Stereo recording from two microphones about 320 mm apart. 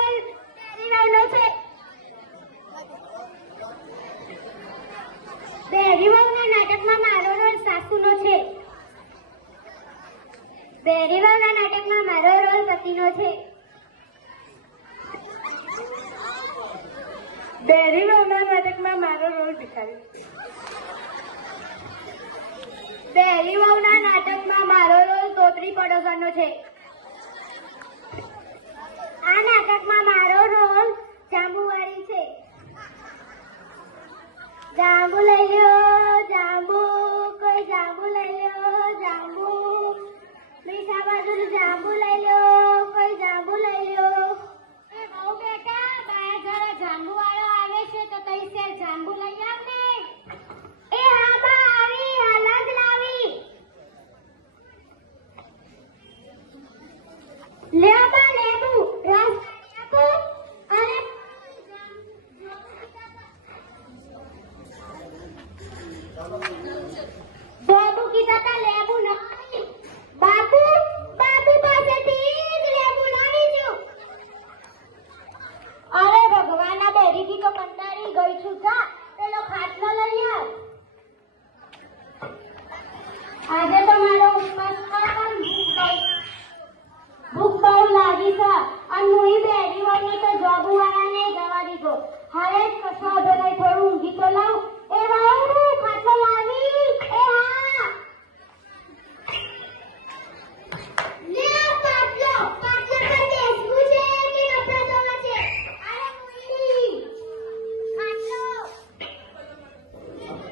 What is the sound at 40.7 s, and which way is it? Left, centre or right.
Child singing, right.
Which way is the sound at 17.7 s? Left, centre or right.
Right.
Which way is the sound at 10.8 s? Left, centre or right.
Right.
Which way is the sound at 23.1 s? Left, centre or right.
Right.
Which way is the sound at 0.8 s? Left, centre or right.
Right.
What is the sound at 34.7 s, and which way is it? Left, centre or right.
Child singing, right.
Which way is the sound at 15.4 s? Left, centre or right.
Centre.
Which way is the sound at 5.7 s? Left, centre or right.
Right.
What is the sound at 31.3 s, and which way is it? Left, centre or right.
Child singing, right.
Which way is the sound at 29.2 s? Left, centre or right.
Right.